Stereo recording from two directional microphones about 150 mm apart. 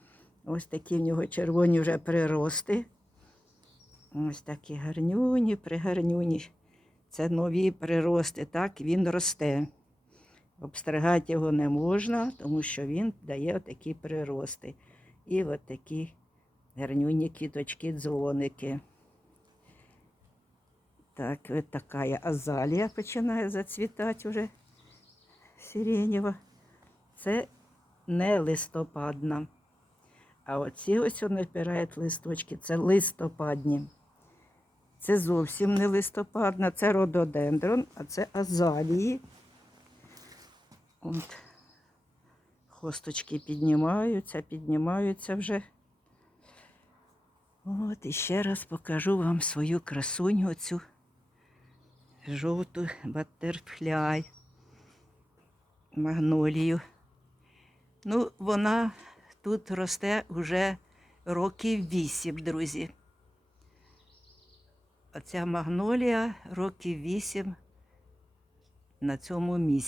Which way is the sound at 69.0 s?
Centre (ahead or behind).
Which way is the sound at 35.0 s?
10° left (ahead or behind).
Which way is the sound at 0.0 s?
10° left (ahead or behind).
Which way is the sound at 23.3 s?
15° left (ahead or behind).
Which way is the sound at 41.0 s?
15° right (ahead or behind).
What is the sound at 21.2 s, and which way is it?
Speech, 15° left (ahead or behind).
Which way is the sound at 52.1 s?
5° right (ahead or behind).